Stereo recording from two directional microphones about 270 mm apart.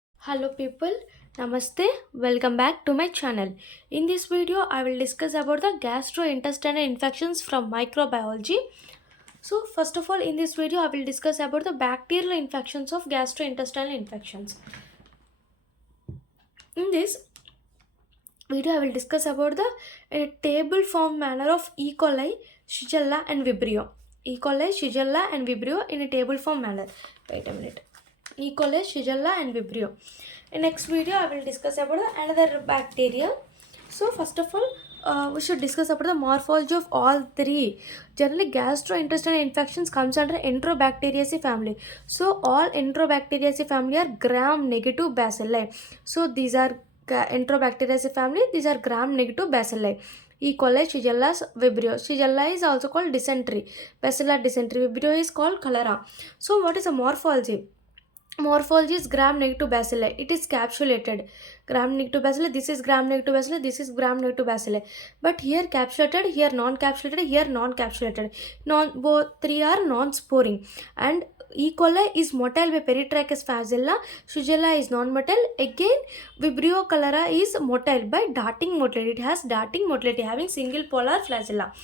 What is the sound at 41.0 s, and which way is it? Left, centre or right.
A woman's voice, centre.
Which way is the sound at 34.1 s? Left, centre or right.
Centre.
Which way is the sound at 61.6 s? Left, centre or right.
Centre.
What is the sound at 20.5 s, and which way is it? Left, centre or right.
A woman's voice, centre.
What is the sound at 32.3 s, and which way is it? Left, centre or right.
A woman's voice, centre.